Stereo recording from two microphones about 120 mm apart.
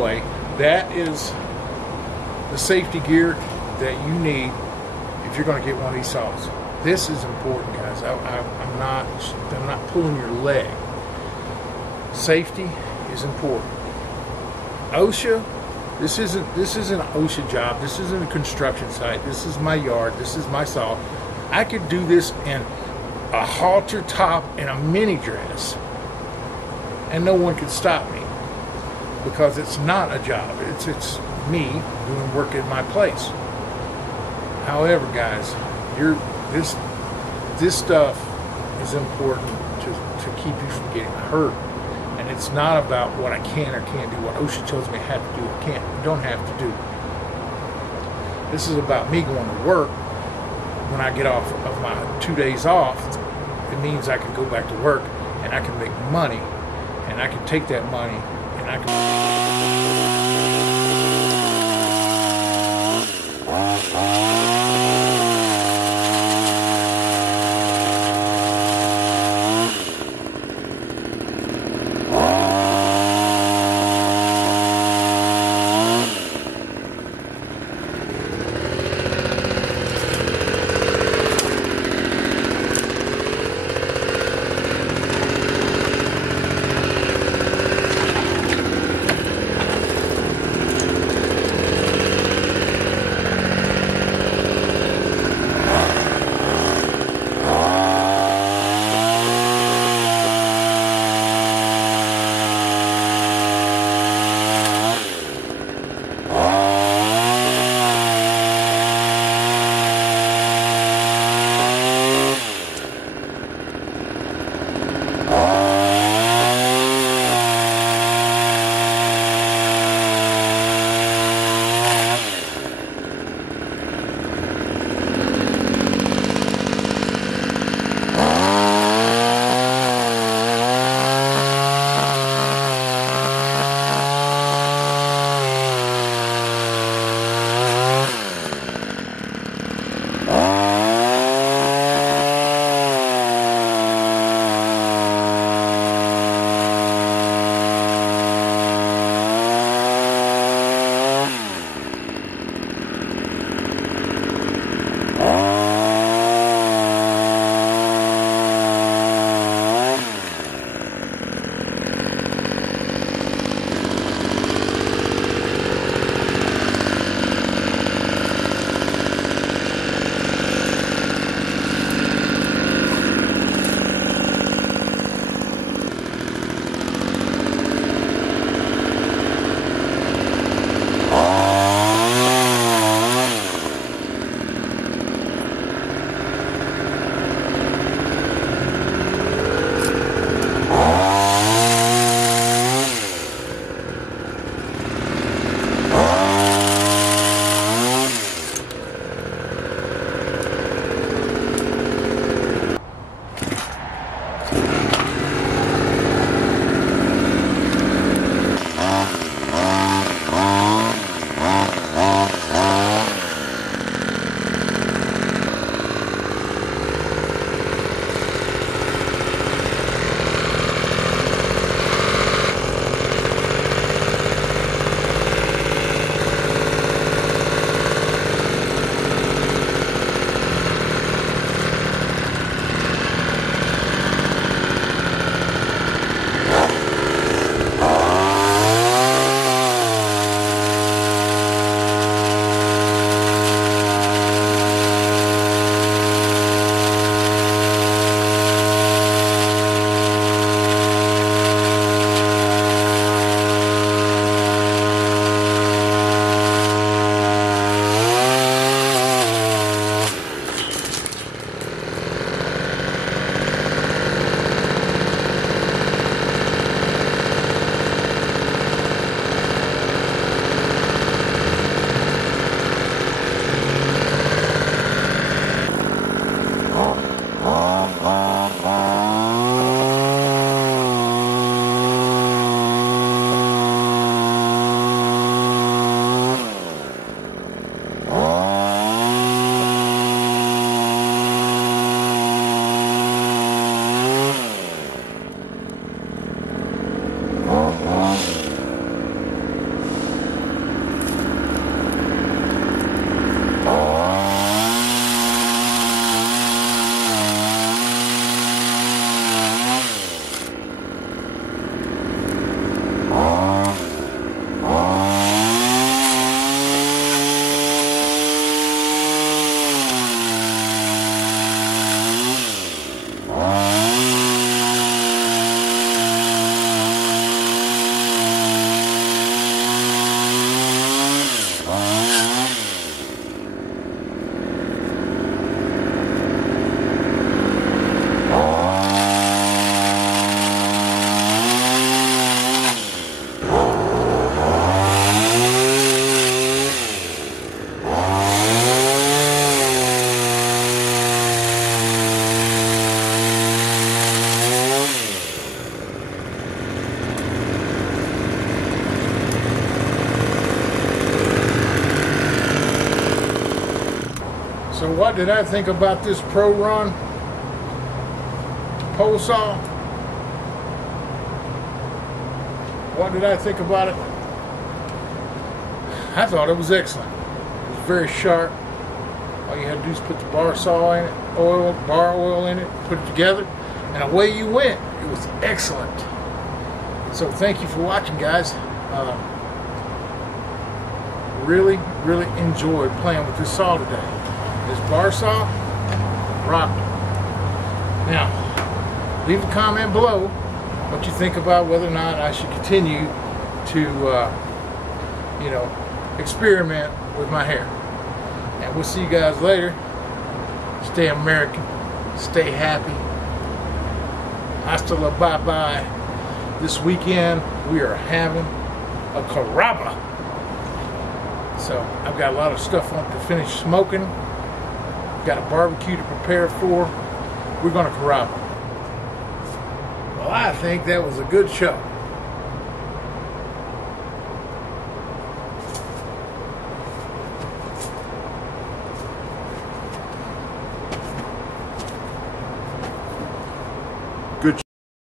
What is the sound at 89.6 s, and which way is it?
Vehicle, 15° right (ahead or behind).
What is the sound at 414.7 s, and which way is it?
Speech, 5° left (ahead or behind).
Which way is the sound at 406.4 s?
10° left (ahead or behind).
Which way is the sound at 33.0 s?
10° left (ahead or behind).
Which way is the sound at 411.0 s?
10° left (ahead or behind).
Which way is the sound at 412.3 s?
5° left (ahead or behind).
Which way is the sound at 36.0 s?
15° right (ahead or behind).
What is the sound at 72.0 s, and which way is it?
Chainsaw, 15° right (ahead or behind).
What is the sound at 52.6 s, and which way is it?
Speech, 5° left (ahead or behind).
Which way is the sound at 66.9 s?
15° right (ahead or behind).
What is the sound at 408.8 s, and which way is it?
Speech, 5° left (ahead or behind).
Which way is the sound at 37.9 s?
Centre (ahead or behind).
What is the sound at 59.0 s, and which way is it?
Chainsaw, 15° right (ahead or behind).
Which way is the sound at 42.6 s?
Centre (ahead or behind).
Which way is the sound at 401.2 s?
5° left (ahead or behind).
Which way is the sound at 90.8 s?
15° right (ahead or behind).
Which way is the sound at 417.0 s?
5° left (ahead or behind).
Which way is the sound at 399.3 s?
10° left (ahead or behind).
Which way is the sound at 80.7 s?
10° right (ahead or behind).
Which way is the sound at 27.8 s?
5° left (ahead or behind).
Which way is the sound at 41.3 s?
15° right (ahead or behind).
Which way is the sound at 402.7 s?
5° left (ahead or behind).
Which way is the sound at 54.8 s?
15° right (ahead or behind).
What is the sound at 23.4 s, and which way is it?
Speech, 5° left (ahead or behind).